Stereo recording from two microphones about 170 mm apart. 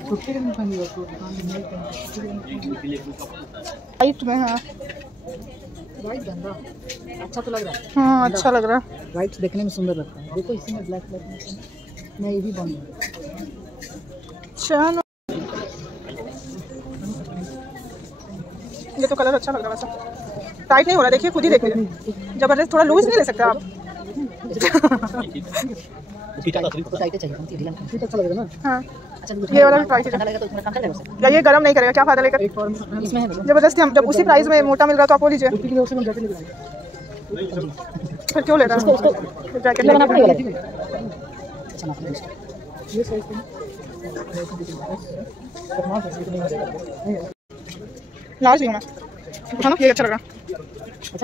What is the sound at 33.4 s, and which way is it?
Speech, 20° right (ahead or behind).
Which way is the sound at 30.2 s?
65° right (ahead or behind).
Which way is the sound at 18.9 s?
20° right (ahead or behind).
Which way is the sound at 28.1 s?
20° right (ahead or behind).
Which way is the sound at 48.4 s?
25° right (ahead or behind).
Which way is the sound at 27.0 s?
70° right (ahead or behind).